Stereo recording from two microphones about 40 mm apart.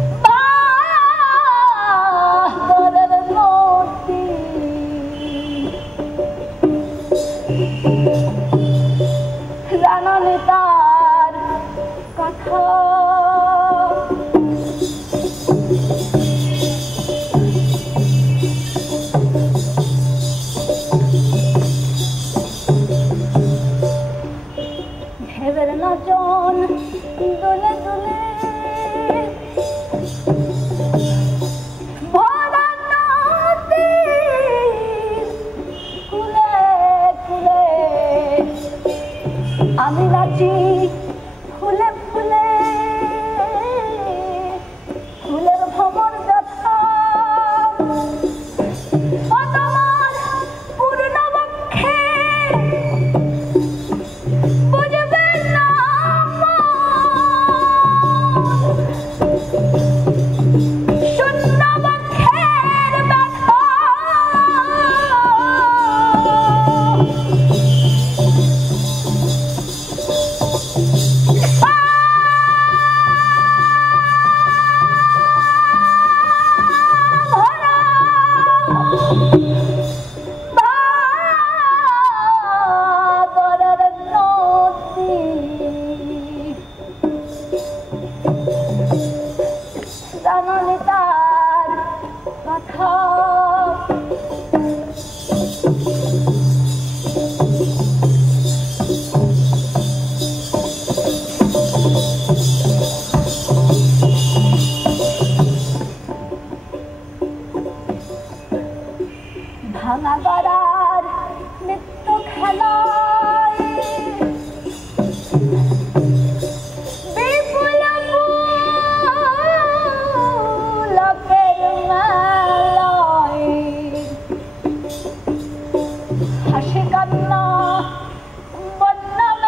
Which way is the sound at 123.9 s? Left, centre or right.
Centre.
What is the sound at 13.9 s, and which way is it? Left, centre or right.
Music, centre.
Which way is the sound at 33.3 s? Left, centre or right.
Left.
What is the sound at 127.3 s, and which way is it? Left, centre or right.
Music, left.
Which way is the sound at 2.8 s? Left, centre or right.
Left.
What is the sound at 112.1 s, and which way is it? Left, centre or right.
Music, centre.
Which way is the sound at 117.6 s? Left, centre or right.
Centre.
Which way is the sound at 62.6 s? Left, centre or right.
Left.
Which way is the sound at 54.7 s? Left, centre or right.
Left.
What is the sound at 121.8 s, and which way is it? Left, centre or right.
Music, left.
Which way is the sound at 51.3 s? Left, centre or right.
Centre.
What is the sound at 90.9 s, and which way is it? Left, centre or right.
Female singing, left.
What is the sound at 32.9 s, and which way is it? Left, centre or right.
Music, left.